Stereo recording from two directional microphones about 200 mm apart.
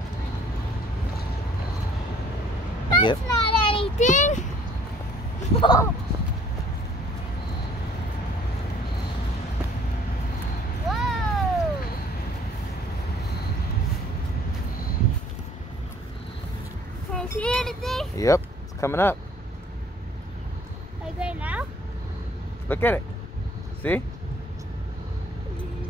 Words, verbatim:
That's yep. not anything. Oh. Whoa. Can I see anything? Yep, it's coming up. Like right now? Look at it. See?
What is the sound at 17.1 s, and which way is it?
A child's voice, 5° left (ahead or behind).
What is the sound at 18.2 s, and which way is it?
Speech, 15° left (ahead or behind).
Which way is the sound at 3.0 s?
25° left (ahead or behind).